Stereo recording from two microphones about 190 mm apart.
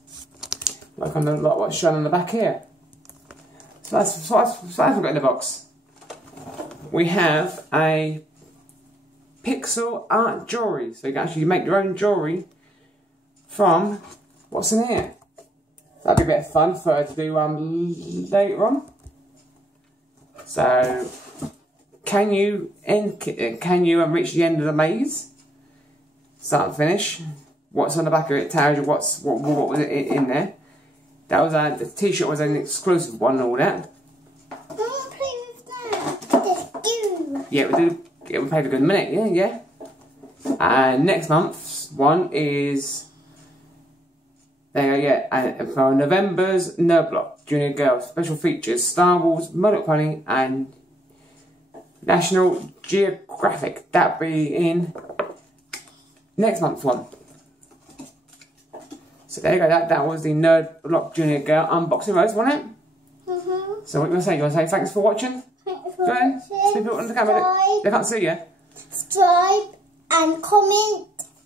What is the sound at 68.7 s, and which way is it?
Child singing, 15° right (ahead or behind).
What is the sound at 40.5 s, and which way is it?
Speech, 5° left (ahead or behind).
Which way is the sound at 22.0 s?
5° left (ahead or behind).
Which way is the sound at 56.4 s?
5° left (ahead or behind).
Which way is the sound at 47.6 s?
5° left (ahead or behind).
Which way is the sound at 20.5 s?
5° left (ahead or behind).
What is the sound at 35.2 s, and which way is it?
Child singing, 25° right (ahead or behind).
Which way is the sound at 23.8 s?
5° left (ahead or behind).